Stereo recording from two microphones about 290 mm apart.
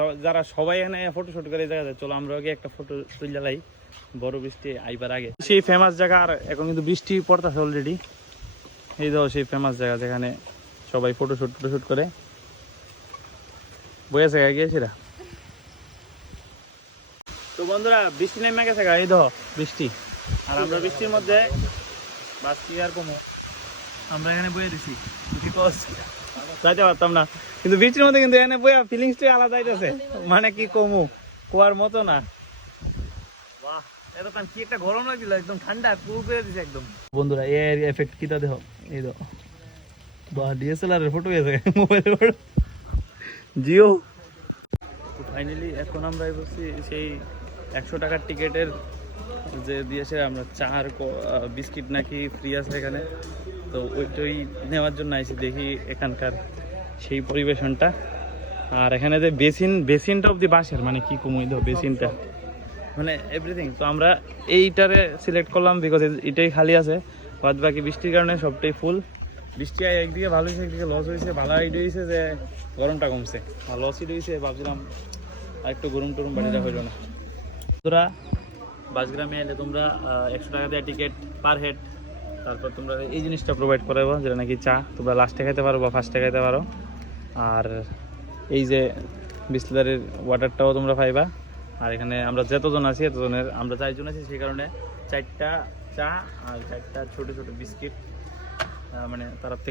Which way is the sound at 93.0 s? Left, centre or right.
Centre.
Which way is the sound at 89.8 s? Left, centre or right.
Centre.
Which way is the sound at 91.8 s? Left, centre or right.
Right.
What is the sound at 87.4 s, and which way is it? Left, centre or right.
Speech, right.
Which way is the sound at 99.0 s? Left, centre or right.
Right.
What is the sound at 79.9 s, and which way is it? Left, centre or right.
Speech, right.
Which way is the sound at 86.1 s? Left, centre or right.
Centre.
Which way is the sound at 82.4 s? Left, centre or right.
Right.